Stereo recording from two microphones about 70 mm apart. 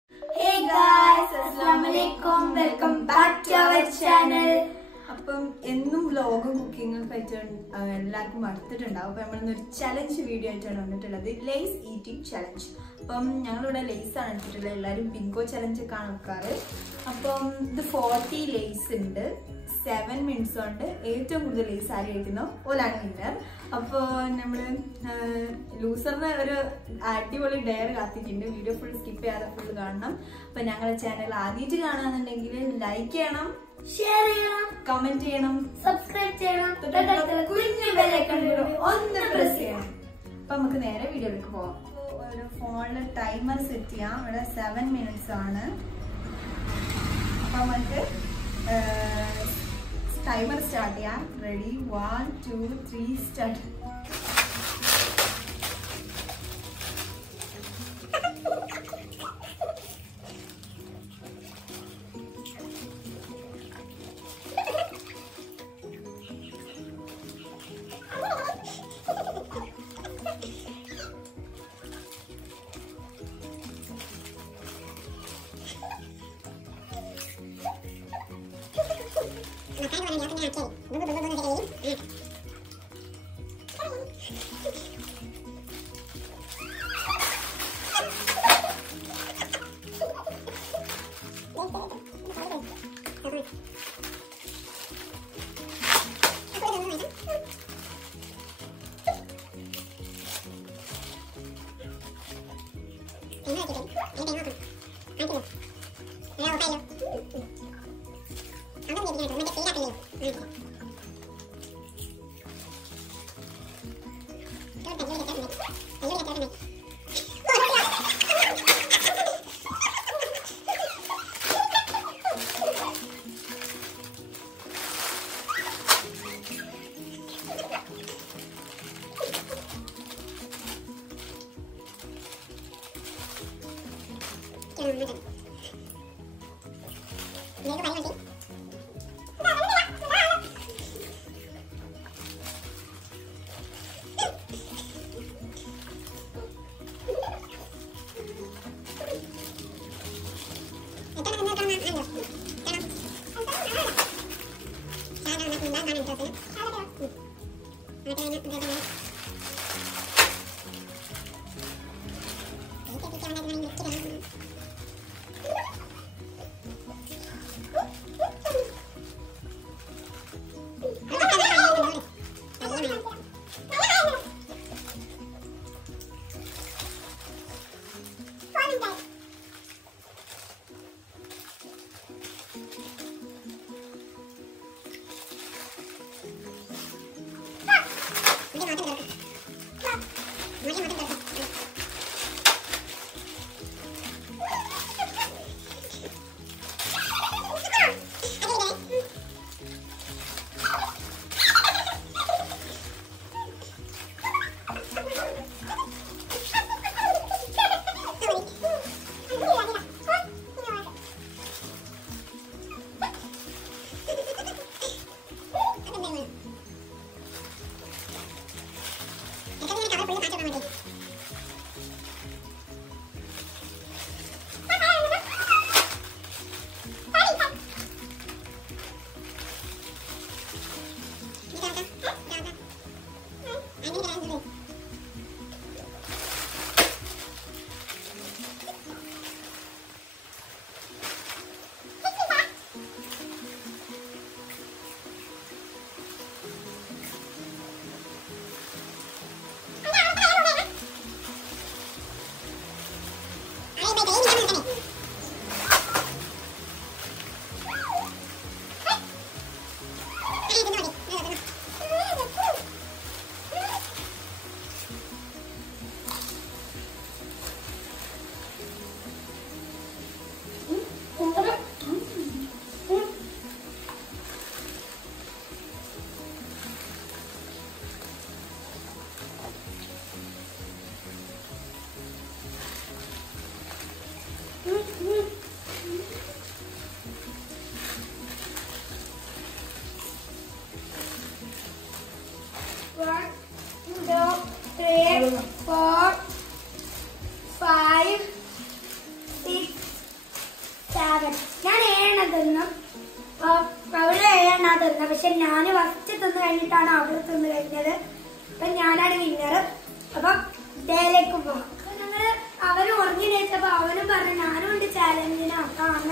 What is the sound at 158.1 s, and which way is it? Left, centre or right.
Speech, centre.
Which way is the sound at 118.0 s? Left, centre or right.
Centre.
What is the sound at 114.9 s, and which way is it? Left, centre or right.
Music, centre.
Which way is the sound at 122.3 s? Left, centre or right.
Centre.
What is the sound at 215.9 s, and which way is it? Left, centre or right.
Music, centre.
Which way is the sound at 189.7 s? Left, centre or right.
Centre.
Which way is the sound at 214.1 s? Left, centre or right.
Centre.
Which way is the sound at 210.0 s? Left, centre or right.
Centre.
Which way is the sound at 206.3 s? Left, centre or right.
Centre.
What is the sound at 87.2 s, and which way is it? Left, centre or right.
Dog, left.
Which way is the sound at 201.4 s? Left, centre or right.
Centre.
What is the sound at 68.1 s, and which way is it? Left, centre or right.
Music, centre.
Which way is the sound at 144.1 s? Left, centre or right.
Centre.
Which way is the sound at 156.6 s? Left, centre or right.
Centre.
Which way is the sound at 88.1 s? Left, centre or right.
Centre.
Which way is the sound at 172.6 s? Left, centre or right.
Centre.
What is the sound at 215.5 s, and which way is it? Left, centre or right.
Pigeon, centre.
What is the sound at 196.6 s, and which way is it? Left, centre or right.
Dog, centre.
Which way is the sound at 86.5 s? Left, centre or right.
Centre.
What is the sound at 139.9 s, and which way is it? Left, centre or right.
Dog, centre.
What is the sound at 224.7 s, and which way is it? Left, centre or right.
Cat, centre.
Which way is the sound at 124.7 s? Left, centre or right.
Centre.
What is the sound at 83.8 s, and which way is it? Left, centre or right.
Music, centre.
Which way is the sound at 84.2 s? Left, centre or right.
Centre.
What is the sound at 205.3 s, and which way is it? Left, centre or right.
Dog, centre.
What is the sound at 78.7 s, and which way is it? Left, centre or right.
Music, centre.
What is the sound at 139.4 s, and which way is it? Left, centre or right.
Music, centre.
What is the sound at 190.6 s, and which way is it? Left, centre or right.
Music, centre.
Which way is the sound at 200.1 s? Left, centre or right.
Centre.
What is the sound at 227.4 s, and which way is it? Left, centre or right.
Music, centre.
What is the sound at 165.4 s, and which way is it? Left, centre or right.
Music, centre.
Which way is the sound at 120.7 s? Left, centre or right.
Centre.